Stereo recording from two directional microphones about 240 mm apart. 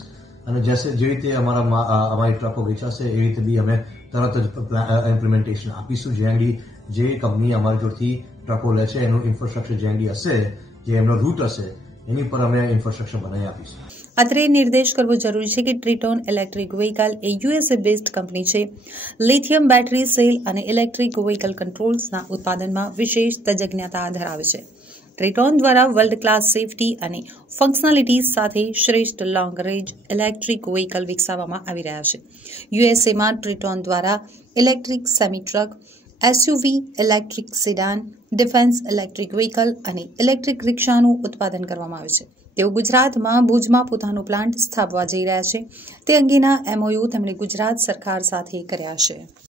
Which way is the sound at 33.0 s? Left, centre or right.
Centre.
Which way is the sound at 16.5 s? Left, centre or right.
Centre.